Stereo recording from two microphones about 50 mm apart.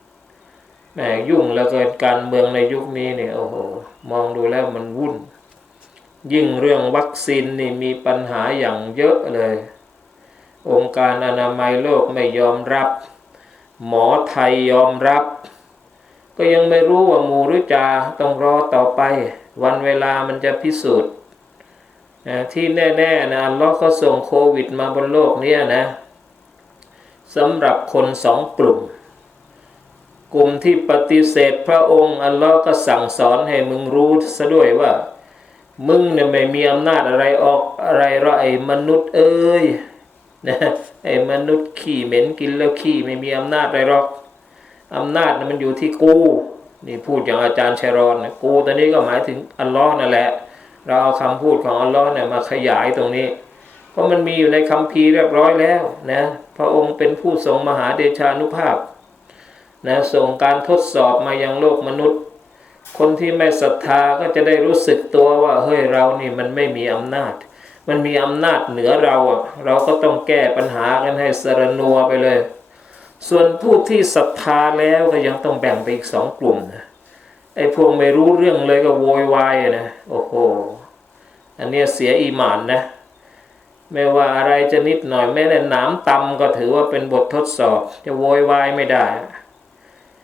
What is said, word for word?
แหมยุ่งแล้วเกิดการเมืองในยุคนี้เนี่ยโอ้โหมองดูแล้วมันวุ่นยิ่งเรื่องวัคซีนนี่มีปัญหาอย่างเยอะเลยองค์การอนามัยโลกไม่ยอมรับหมอไทยยอมรับก็ยังไม่รู้ว่ามูหรือจาต้องรอต่อไปวันเวลามันจะพิสูจน์ที่แน่ๆนะอัลเลาะห์ก็ส่งโควิดมาบนโลกนี้นะสำหรับคนสองกลุ่มกลุ่มที่ปฏิเสธพระองค์อัลเลาะห์ก็สั่งสอนให้มึงรู้ซะด้วยว่ามึงเนี่ยไม่มีอำนาจอะไรออกอะไรหรอกไอ้มนุษย์เอ้ยนะไอ้มนุษย์ขี้เหม็นกินแล้วขี้ไม่มีอำนาจอะไรหรอกอำนาจมันอยู่ที่กูนี่พูดอย่างอาจารย์ชัยรอนนะกูตอนนี้ก็หมายถึงอัลเลาะห์นั่นแหละเราเอาคำพูดของอัลเลาะห์เนี่ยมาขยายตรงนี้เพราะมันมีอยู่ในคัมภีร์เรียบร้อยแล้วนะพระองค์เป็นผู้ทรงมหาเดชานุภาพนะส่งการทดสอบมายังโลกมนุษย์คนที่ไม่ศรัทธาก็จะได้รู้สึกตัวว่าเฮ้ยเรานี่มันไม่มีอำนาจมันมีอำนาจเหนือเราอ่ะเราก็ต้องแก้ปัญหากันให้สรนัวไปเลยส่วนผู้ที่ศรัทธาแล้วก็ยังต้องแบ่งไปอีกสองกลุ่มนะไอ้พวกไม่รู้เรื่องเลยก็โวยวายนะโอ้โหอันนี้เสียอีหม่านนะไม่ว่าอะไรจะนิดหน่อยแม้แต่น้ำตำก็ถือว่าเป็นบททดสอบจะโวยวายไม่ได้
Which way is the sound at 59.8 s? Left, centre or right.
Centre.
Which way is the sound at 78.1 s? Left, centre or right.
Centre.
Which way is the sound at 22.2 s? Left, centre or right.
Centre.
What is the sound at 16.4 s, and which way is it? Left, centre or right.
Speech, centre.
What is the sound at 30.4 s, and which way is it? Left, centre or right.
Speech, centre.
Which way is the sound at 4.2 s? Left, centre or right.
Centre.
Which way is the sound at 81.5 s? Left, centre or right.
Centre.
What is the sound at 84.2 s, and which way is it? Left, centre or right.
Speech, centre.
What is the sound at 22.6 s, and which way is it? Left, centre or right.
Speech, centre.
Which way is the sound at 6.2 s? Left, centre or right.
Centre.